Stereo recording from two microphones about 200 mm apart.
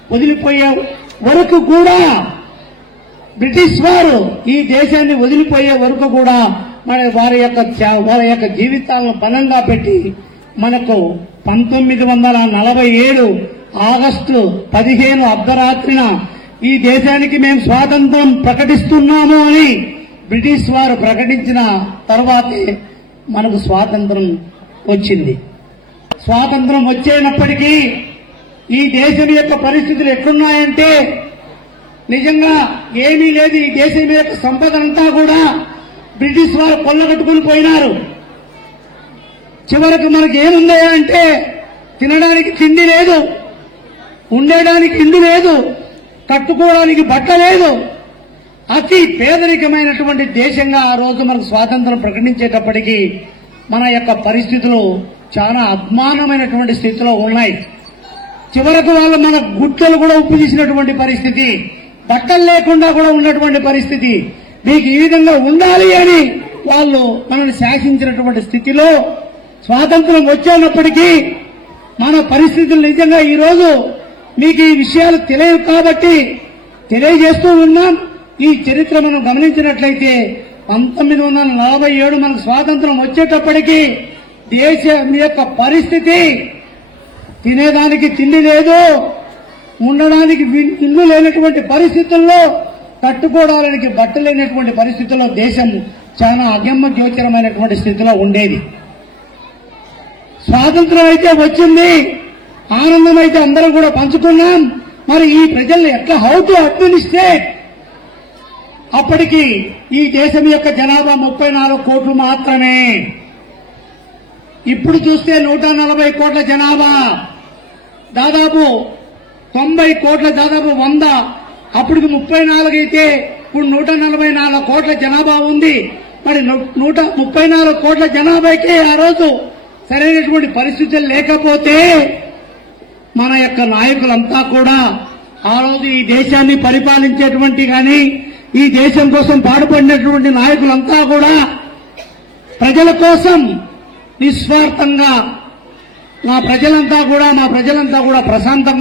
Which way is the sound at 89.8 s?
50° left (ahead or behind).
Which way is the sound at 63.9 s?
55° left (ahead or behind).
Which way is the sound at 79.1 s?
50° left (ahead or behind).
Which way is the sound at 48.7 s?
50° left (ahead or behind).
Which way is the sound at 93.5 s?
50° left (ahead or behind).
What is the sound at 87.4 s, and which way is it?
A man's voice, 55° left (ahead or behind).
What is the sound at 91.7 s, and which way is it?
A man's voice, 50° left (ahead or behind).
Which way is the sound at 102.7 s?
50° left (ahead or behind).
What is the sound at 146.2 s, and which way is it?
A man's voice, 50° left (ahead or behind).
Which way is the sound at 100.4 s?
50° left (ahead or behind).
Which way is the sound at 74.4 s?
50° left (ahead or behind).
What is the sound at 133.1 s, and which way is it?
A man's voice, 50° left (ahead or behind).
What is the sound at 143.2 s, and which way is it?
A man's voice, 50° left (ahead or behind).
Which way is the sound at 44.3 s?
50° left (ahead or behind).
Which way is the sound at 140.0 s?
60° left (ahead or behind).